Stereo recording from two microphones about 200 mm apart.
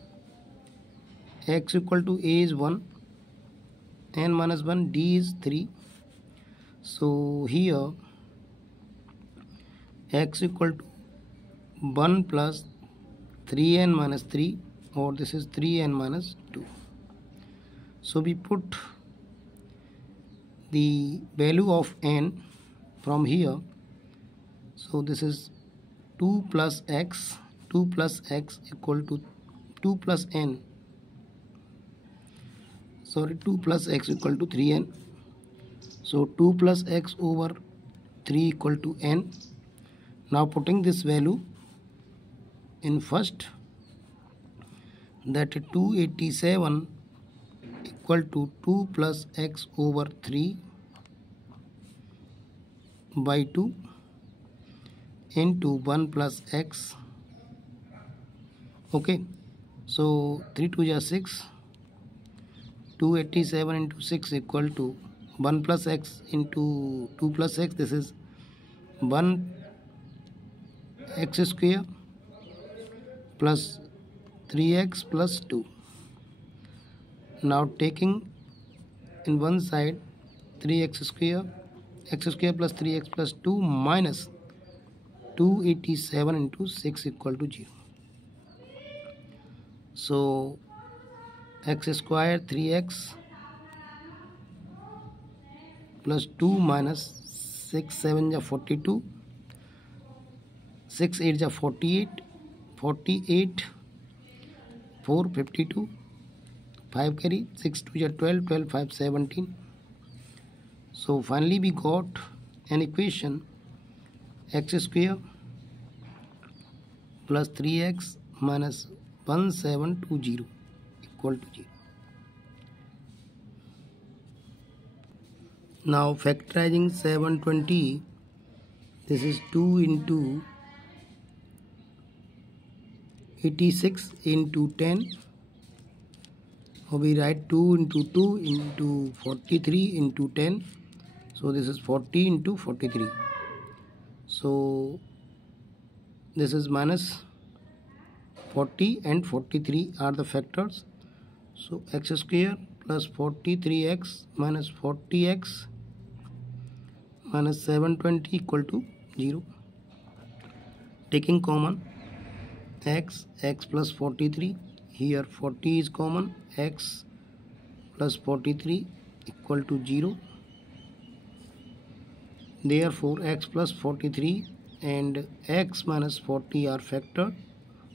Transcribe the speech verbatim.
x equal to a is one, n minus one, d is three. So here x equal to one plus three n minus three, or this is three n minus two. So we put the value of n from here. So this is two plus x, two plus x equal to two plus n, sorry two plus x equal to three n. So two plus x over three equal to n. Now putting this value in first, that two eighty-seven equal to two plus x over three by two into one plus x. Okay, so three two is six, two eighty-seven into six equal to one plus x into two plus x, this is one x square plus three x plus two. Now taking in one side three x square, x square plus three x plus two minus two eighty-seven into six equal to zero. So x square three x plus two minus six seven is forty-two, six eight is forty-eight, forty-eight, four fifty-two, five carry, six two is twelve, twelve five seventeen. So finally we got an equation x square plus three x minus one seven two zero equal to zero. Now factorizing seven twenty, this is two into eighty-six into ten, or we write two into two into forty-three into ten, so this is forty into forty-three. So this is minus forty and forty-three are the factors. So x square plus forty-three x minus forty x minus seven twenty equal to zero. Taking common x, x plus forty-three, here forty is common, x plus forty-three equal to zero. Therefore x plus forty-three and x minus forty are factor,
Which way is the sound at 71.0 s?
Centre (ahead or behind).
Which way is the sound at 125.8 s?
5° right (ahead or behind).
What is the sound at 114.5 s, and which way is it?
Speech, centre (ahead or behind).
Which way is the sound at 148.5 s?
10° right (ahead or behind).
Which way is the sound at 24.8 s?
Centre (ahead or behind).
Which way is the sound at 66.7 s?
15° right (ahead or behind).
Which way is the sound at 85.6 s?
Centre (ahead or behind).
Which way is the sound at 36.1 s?
Centre (ahead or behind).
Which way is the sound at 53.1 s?
Centre (ahead or behind).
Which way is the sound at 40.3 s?
Centre (ahead or behind).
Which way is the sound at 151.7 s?
5° right (ahead or behind).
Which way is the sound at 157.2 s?
5° right (ahead or behind).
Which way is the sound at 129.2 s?
15° right (ahead or behind).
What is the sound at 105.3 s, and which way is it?
Speech, centre (ahead or behind).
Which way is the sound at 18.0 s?
Centre (ahead or behind).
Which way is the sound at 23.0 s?
Centre (ahead or behind).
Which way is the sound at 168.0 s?
5° right (ahead or behind).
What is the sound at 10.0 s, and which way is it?
Speech, 5° right (ahead or behind).